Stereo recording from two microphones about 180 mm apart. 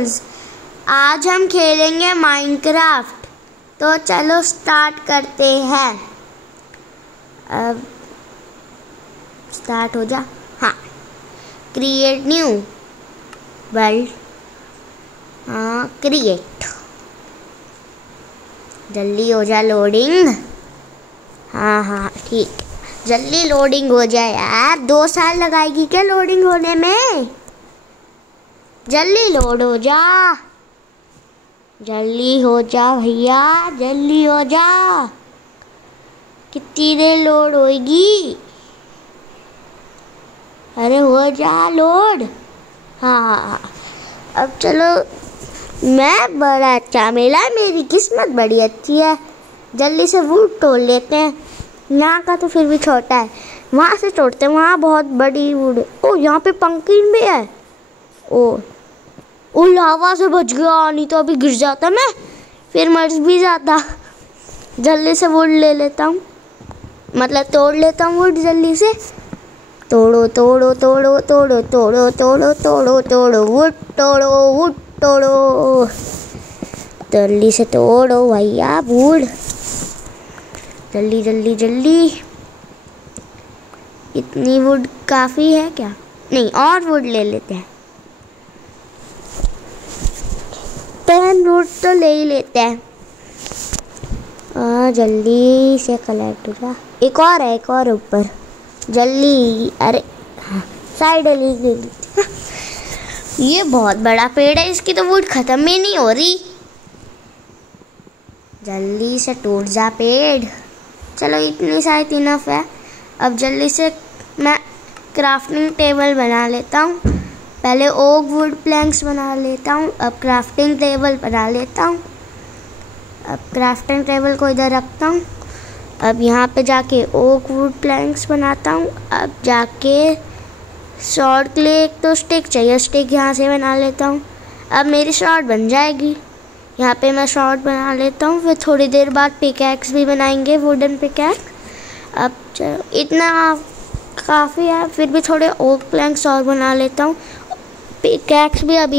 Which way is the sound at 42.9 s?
25° left (ahead or behind).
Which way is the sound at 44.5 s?
5° left (ahead or behind).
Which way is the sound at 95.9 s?
20° left (ahead or behind).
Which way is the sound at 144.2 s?
10° left (ahead or behind).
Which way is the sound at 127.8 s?
10° left (ahead or behind).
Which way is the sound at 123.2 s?
15° left (ahead or behind).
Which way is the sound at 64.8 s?
10° left (ahead or behind).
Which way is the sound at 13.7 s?
10° left (ahead or behind).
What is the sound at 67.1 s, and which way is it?
Speech, centre (ahead or behind).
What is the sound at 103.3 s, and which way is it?
Speech, 20° left (ahead or behind).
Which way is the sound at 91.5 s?
15° right (ahead or behind).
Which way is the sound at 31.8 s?
25° left (ahead or behind).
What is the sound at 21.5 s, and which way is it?
Speech, centre (ahead or behind).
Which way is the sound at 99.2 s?
10° left (ahead or behind).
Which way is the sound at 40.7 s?
30° left (ahead or behind).